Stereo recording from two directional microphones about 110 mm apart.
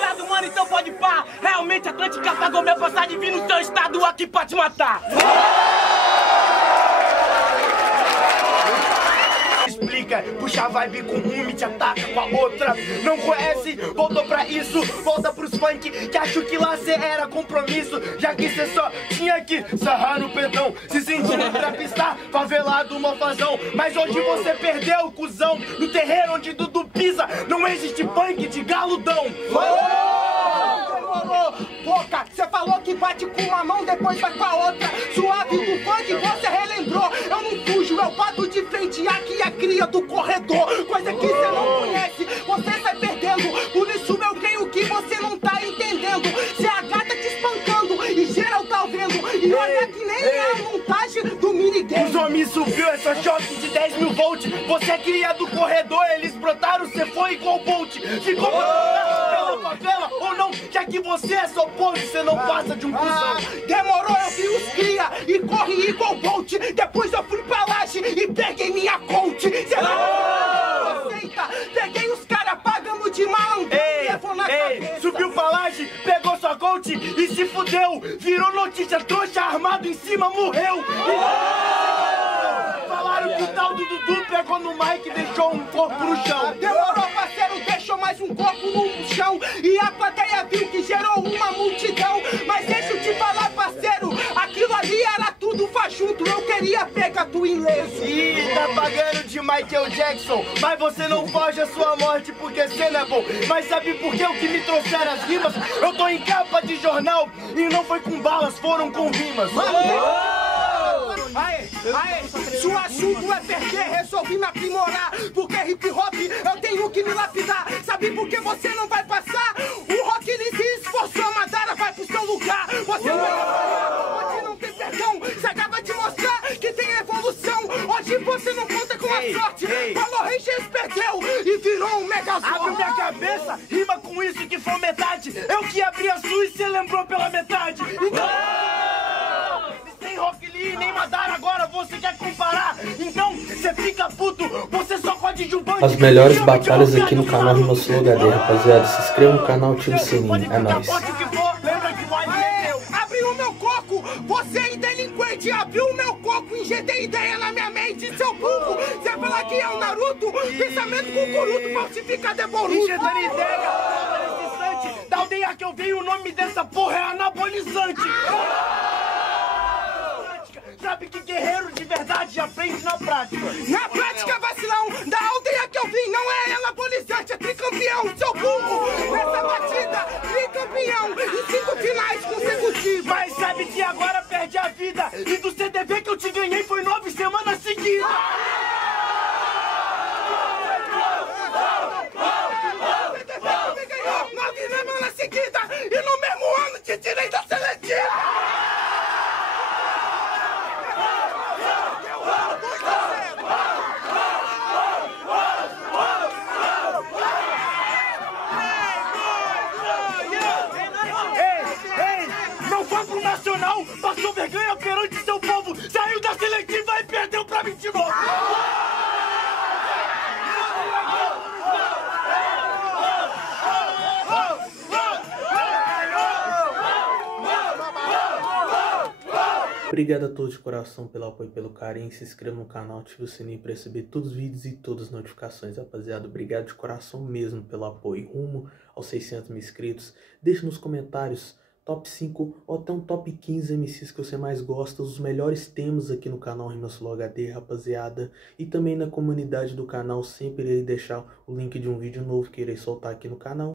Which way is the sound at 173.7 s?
15° left (ahead or behind).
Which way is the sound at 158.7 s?
15° left (ahead or behind).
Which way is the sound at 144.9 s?
15° left (ahead or behind).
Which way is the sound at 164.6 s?
5° right (ahead or behind).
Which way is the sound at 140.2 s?
Centre (ahead or behind).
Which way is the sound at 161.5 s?
10° left (ahead or behind).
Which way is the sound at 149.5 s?
5° right (ahead or behind).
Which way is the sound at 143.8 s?
5° left (ahead or behind).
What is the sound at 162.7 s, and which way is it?
Speech, 15° right (ahead or behind).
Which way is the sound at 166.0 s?
5° left (ahead or behind).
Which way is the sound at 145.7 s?
5° right (ahead or behind).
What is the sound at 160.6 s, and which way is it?
Music, 15° left (ahead or behind).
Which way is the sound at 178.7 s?
15° left (ahead or behind).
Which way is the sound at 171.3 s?
10° left (ahead or behind).